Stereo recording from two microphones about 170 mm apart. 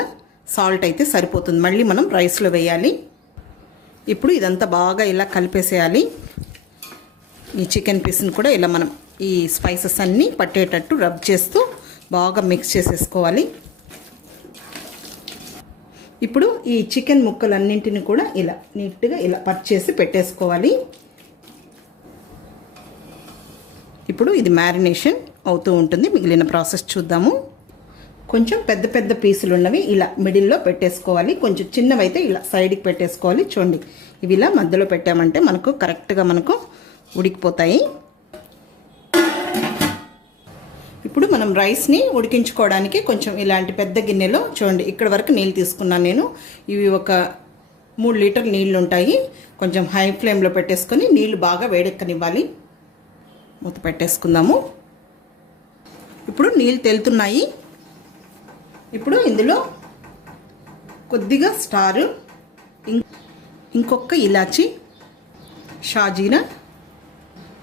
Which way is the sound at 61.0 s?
60° left (ahead or behind).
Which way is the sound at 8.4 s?
70° left (ahead or behind).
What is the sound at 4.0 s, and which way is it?
A woman's voice, 65° left (ahead or behind).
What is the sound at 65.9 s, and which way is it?
Speech, 70° left (ahead or behind).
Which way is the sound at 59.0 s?
55° left (ahead or behind).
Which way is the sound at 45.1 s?
45° left (ahead or behind).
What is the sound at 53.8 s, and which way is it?
A woman's voice, 65° left (ahead or behind).